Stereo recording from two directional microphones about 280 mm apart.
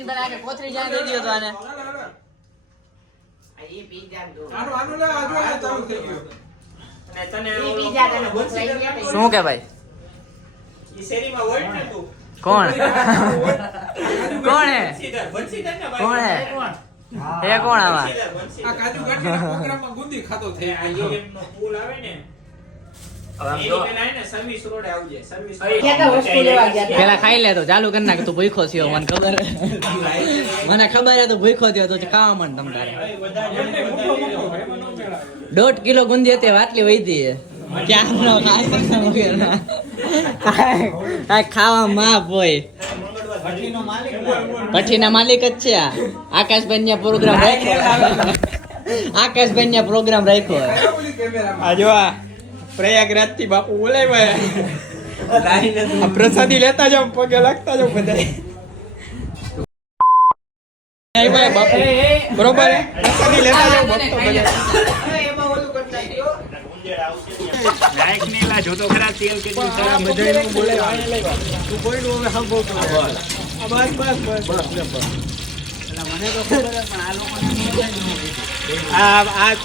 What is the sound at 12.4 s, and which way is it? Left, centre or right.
Speech, centre.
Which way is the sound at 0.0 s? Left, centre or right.
Centre.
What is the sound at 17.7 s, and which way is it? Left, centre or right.
A woman's voice, centre.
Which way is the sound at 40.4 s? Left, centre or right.
Centre.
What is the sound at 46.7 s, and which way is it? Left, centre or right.
Speech, right.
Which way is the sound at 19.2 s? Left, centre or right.
Centre.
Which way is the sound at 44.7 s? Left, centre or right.
Centre.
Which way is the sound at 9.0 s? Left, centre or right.
Centre.